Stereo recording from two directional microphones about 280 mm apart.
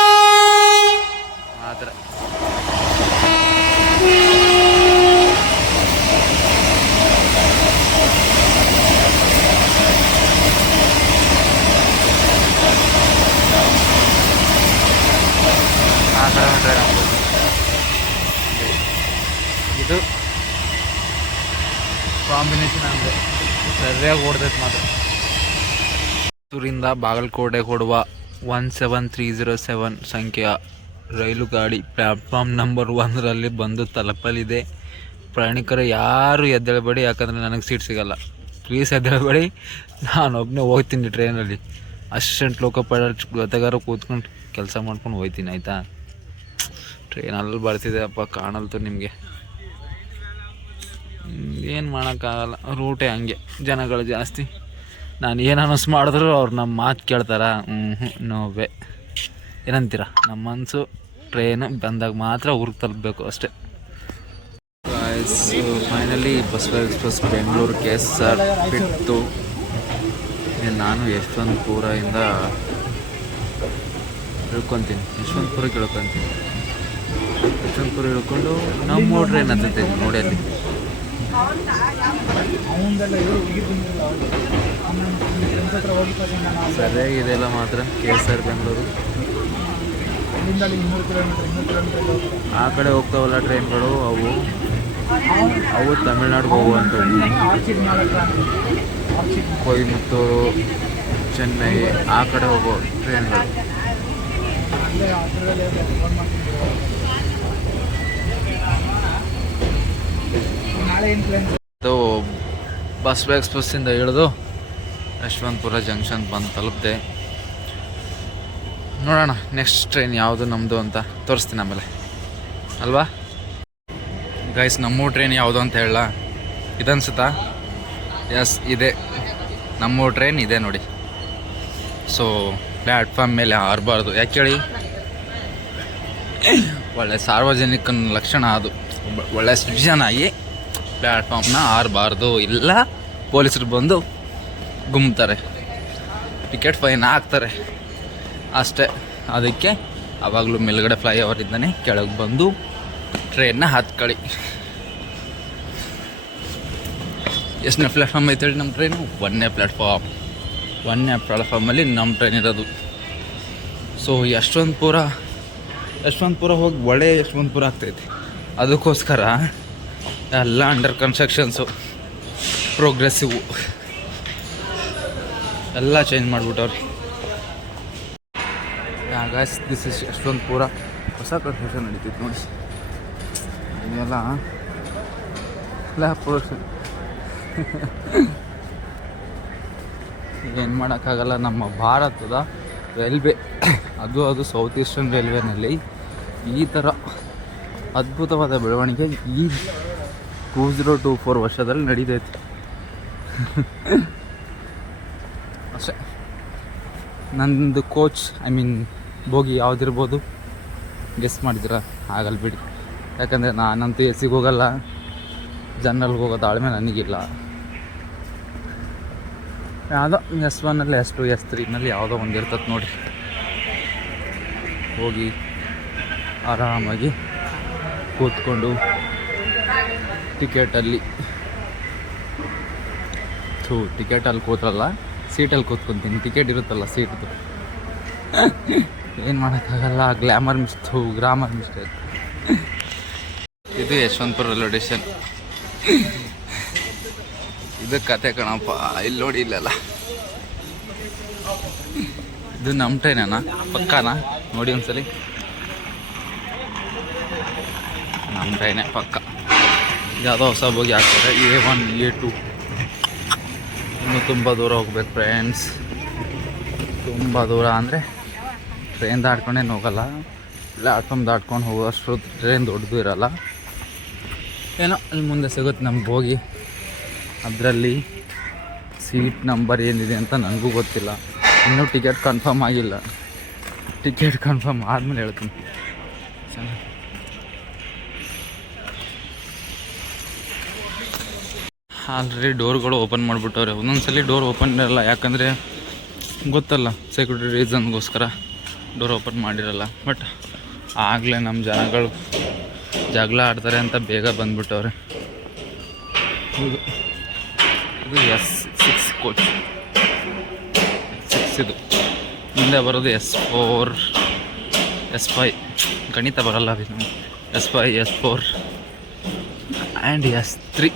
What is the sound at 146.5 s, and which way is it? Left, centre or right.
A man's voice, centre.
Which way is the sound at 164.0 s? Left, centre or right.
Centre.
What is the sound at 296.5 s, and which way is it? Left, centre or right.
A man's voice, centre.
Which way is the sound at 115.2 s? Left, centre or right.
Centre.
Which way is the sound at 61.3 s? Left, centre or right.
Centre.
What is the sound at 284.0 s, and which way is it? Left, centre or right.
A man's voice, centre.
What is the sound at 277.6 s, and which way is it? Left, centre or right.
A man's voice, centre.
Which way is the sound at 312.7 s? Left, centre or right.
Centre.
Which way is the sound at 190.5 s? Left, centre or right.
Centre.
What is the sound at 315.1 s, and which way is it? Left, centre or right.
Speech, centre.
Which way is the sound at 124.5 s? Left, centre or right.
Centre.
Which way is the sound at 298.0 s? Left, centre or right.
Centre.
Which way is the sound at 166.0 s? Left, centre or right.
Left.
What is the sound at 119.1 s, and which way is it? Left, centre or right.
Speech, centre.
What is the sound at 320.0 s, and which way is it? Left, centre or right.
Speech, centre.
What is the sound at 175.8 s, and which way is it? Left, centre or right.
Speech, centre.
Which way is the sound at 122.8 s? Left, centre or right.
Centre.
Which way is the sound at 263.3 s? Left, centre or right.
Centre.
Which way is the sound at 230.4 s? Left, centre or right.
Centre.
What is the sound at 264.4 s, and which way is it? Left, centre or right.
Speech, centre.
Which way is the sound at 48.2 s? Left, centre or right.
Centre.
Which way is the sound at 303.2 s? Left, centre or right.
Centre.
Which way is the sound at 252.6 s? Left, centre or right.
Centre.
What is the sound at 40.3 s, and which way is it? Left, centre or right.
Speech, centre.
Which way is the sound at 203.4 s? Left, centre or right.
Centre.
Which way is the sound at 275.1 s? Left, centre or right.
Centre.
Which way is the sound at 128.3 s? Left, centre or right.
Centre.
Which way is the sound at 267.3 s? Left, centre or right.
Centre.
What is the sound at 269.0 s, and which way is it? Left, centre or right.
Speech, centre.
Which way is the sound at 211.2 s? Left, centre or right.
Centre.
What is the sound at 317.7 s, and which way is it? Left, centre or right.
Speech, centre.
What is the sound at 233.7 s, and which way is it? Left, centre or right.
Speech, centre.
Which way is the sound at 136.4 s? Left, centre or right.
Centre.